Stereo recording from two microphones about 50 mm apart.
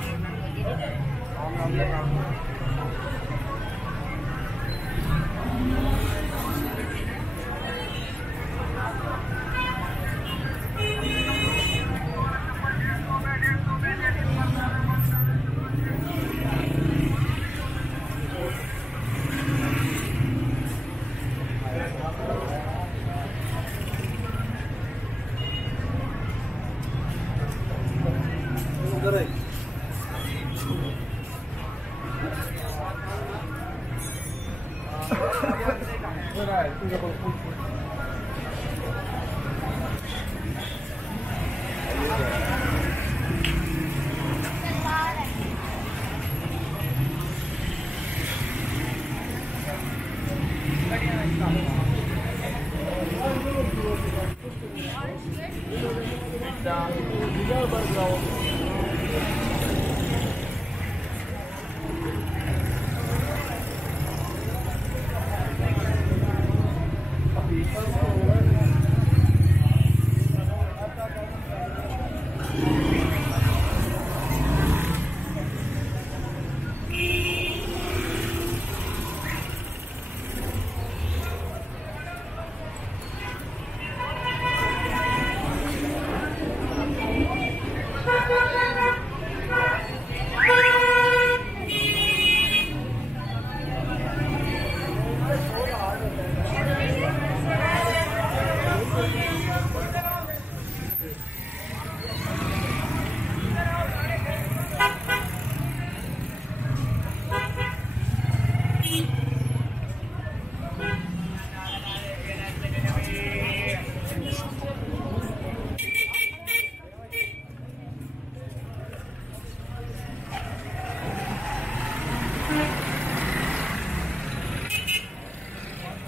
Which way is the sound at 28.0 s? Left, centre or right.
Centre.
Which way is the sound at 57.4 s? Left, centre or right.
Centre.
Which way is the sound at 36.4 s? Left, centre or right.
Centre.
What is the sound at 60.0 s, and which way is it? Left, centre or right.
Vehicle, left.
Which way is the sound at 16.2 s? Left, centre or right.
Centre.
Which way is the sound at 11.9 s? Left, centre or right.
Centre.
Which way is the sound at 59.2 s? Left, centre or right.
Centre.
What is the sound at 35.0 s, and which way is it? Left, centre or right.
Music, centre.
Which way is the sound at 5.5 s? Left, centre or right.
Centre.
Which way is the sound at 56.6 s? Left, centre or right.
Centre.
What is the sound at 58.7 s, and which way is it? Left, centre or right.
Vehicle, centre.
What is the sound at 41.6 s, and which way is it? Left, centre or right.
Vehicle, centre.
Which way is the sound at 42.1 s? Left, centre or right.
Centre.